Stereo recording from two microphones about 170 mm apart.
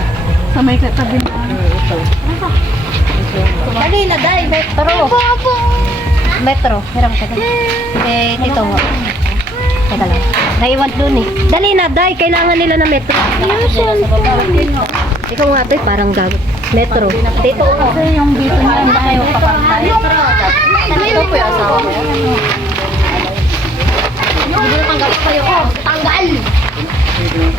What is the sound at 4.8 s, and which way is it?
Speech, 10° right (ahead or behind).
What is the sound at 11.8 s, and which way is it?
A woman's voice, 65° right (ahead or behind).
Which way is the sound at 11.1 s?
20° right (ahead or behind).